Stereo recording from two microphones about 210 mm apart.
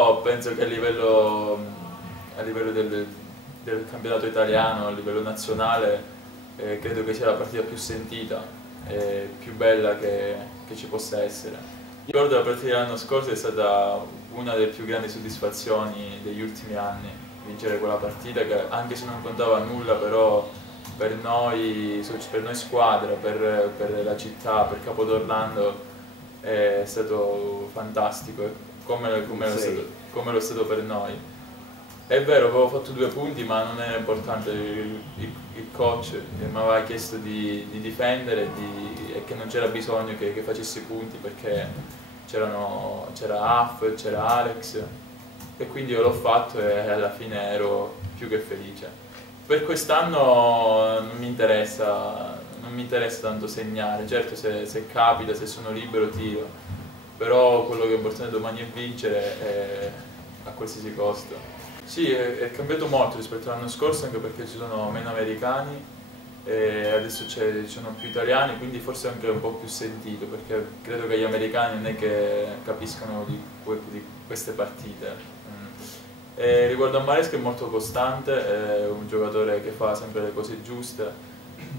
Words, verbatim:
Penso che a livello, a livello del, del campionato italiano, a livello nazionale, eh, credo che sia la partita più sentita e più bella che, che ci possa essere. Il ricordo della partita dell'anno scorso è stata una delle più grandi soddisfazioni degli ultimi anni, vincere quella partita che anche se non contava nulla, però per noi, per noi squadra, per, per la città, per Capodorlando è stato fantastico. Come, come, lo stato, come lo è stato per noi. È vero, avevo fatto due punti, ma non era importante. Il, il, il coach mi aveva chiesto di, di difendere di, e che non c'era bisogno che, che facessi punti perché c'era Af, c'era Alex e quindi io l'ho fatto e alla fine ero più che felice. Per quest'anno non mi interessa, non mi interessa tanto segnare, certo se, se capita, se sono libero tiro. Però quello che è importante domani è vincere è a qualsiasi costo. Sì, è, è cambiato molto rispetto all'anno scorso, anche perché ci sono meno americani e adesso ci sono più italiani, quindi forse anche un po' più sentito, perché credo che gli americani non è che capiscano di, di queste partite. E riguardo a Maresca è molto costante, è un giocatore che fa sempre le cose giuste.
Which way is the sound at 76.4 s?
Centre (ahead or behind).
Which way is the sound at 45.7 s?
5° left (ahead or behind).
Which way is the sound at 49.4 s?
Centre (ahead or behind).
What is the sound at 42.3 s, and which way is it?
Speech, 10° left (ahead or behind).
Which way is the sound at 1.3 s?
25° left (ahead or behind).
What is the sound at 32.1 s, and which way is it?
Speech, centre (ahead or behind).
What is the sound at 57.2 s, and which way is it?
Speech, 5° left (ahead or behind).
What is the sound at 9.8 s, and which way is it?
Speech, 5° left (ahead or behind).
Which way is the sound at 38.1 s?
5° left (ahead or behind).